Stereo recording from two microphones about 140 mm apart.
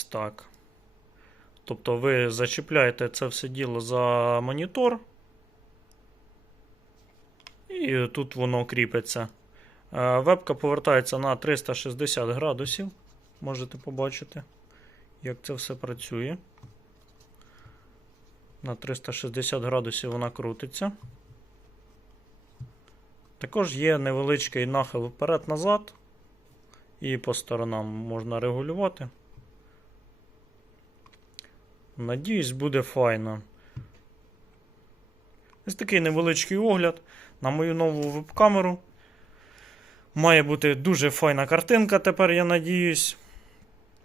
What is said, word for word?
Так. Тобто ви зачіпляєте це все діло за монітор. І тут воно кріпиться. Вебка повертається на триста шістдесят градусів. Можете побачити, як це все працює. На триста шістдесят градусів вона крутиться. Також є невеличкий нахил вперед-назад. І по сторонам можна регулювати. Надіюсь, буде файно. Ось такий невеличкий огляд на мою нову веб-камеру. Має бути дуже файна картинка тепер, я надіюсь.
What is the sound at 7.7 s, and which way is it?
Speech, 5° left (ahead or behind).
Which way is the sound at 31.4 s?
15° left (ahead or behind).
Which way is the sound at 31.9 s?
10° left (ahead or behind).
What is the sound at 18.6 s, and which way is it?
Speech, 15° left (ahead or behind).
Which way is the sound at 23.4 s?
10° left (ahead or behind).